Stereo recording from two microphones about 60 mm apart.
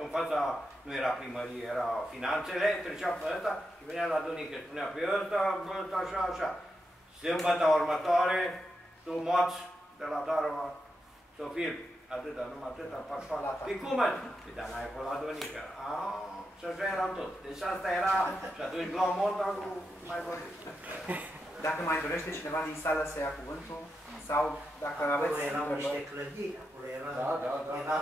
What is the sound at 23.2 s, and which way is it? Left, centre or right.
Speech, left.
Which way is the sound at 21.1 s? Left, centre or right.
Right.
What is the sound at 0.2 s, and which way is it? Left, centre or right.
Speech, centre.